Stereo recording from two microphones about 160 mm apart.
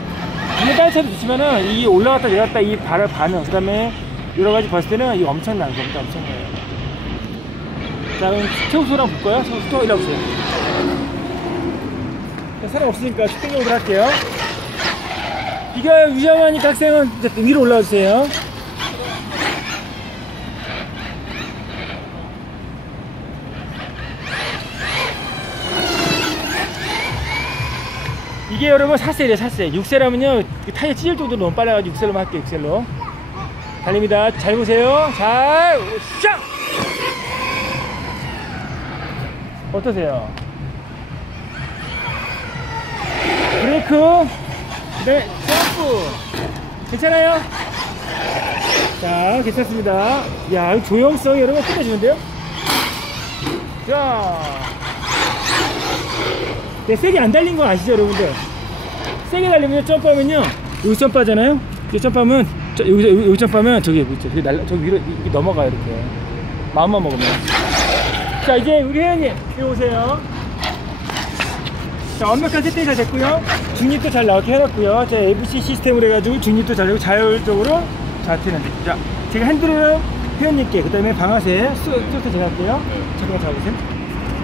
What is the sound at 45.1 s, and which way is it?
Speech, 55° right (ahead or behind).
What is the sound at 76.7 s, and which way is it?
Speech, 20° left (ahead or behind).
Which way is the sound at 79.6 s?
20° left (ahead or behind).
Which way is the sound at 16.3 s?
30° right (ahead or behind).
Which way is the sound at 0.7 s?
35° right (ahead or behind).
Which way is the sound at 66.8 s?
35° right (ahead or behind).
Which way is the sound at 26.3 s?
10° right (ahead or behind).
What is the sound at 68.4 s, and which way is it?
Speech, 45° right (ahead or behind).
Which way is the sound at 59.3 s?
40° right (ahead or behind).